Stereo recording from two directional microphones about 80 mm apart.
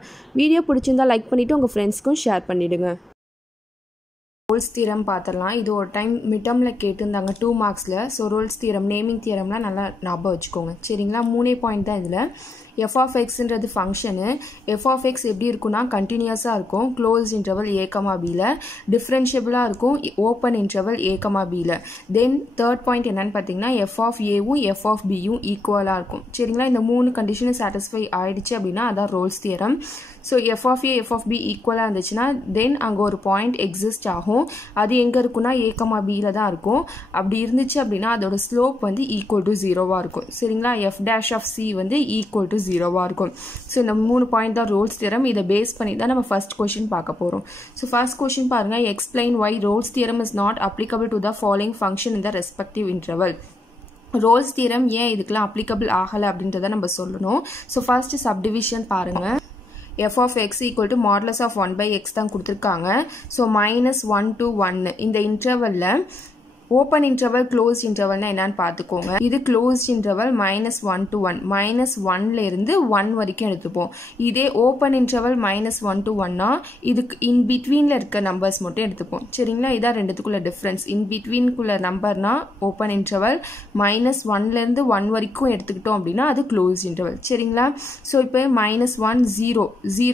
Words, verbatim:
Video பிடிச்சிருந்தா like பண்ணிவிட்டு உங்கள் ஃப்ரெண்ட்ஸ்க்கும் ஷேர் பண்ணிவிடுங்க. ரோல்ஸ் தியரம் பார்த்துடலாம். இது ஒரு டைம் மிட்டமில் கேட்டிருந்தாங்க two மார்க்ஸில். So Rolle's theorem naming தியரம்லாம் நல்லா ஞாபகம் வச்சுக்கோங்க சரிங்களா. மூணே பாயிண்ட் தான் இதில். F of எக்ஸ்ன்றது function. F of X எப்படி இருக்குன்னா கண்டினியூஸாக இருக்கும் க்ளோஸ் இன்டர்வல் ஏ கமா பியில், டிஃப்ரென்ஷியபிளாக இருக்கும் ஓப்பன் இன்டர்வல் ஏ கமா பியில். தென் தேர்ட் பாயிண்ட் என்னன்னு பார்த்தீங்கன்னா எஃப் ஆஃப் ஏவும் எஃப் ஆஃப் பியும் ஈக்குவலாக இருக்கும் சரிங்களா. இந்த மூணு கண்டிஷனும் சாட்டிஸ்ஃபை ஆயிடுச்சு அப்படின்னா அதான் Rolle's theorem. So F of A F of B ஈக்குவலாக இருந்துச்சுன்னா தென் அங்கே ஒரு பாயிண்ட் எக்ஸிஸ்ட் ஆகும். அது எங்கே இருக்குன்னா ஏ கமா பியில் தான் இருக்கும். அப்படி இருந்துச்சு அப்படின்னா அதோட ஸ்லோப் வந்து ஈக்குவல் டு ஜீரோவாக இருக்கும் சரிங்களா. எஃப் டேஷ் ஆஃப் சி வந்து ஈக்குவல் டு ஜீரோவாக இருக்கும். ஸோ இந்த மூணு பாயிண்ட் தான் ரோல்ஸ் தியரம். இதை பேஸ் பண்ணி தான் நம்ம ஃபர்ஸ்ட் கொஸ்டின் பார்க்க போகிறோம். ஸோ ஃபர்ஸ்ட் கொஸ்டின் பாருங்கள். Explain why Rolle's theorem is not applicable to the following function in the respective interval. Rolle's theorem ஏன் இதுக்கெல்லாம் அப்ளிகபிள் ஆகலை அப்படின்றத நம்ம சொல்லணும். ஸோ ஃபர்ஸ்ட் சப்டிவிஷன் பாருங்கள். f of x equal to modulus of one by x தான் கொடுத்துருக்காங்க. So minus one to one இந்த இன்டர்வலில் ஓப்பன் இன்டர்வல் க்ளோஸ் இன்டர்வல்னா என்னன்னு பார்த்துக்கோங்க. இது close interval minus one to one minus ஒன்ல இருந்து ஒன் வரைக்கும் எடுத்துப்போம். இதே open interval minus one to ஒன்னா இதுக்கு இன் பிட்வீன்ல இருக்க நம்பர்ஸ் மட்டும் எடுத்துப்போம் சரிங்களா. இதான் ரெண்டுத்துக்குள்ள டிஃபரன்ஸ். இன் பிட்வீன்குள்ள நம்பர்னா ஓப்பன் இன்டர்வல், மைனஸ் ஒன்ல இருந்து ஒன் வரைக்கும் எடுத்துக்கிட்டோம் அப்படின்னா அது க்ளோஸ் இன்டர்வல் சரிங்களா. ஸோ இப்போ மைனஸ் ஒன் ஜீரோ ஜீரோ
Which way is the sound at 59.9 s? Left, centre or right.
Left.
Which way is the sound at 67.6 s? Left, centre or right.
Left.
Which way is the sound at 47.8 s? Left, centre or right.
Left.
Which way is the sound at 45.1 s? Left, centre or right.
Centre.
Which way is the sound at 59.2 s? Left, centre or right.
Centre.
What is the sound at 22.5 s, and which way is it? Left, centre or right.
A woman's voice, left.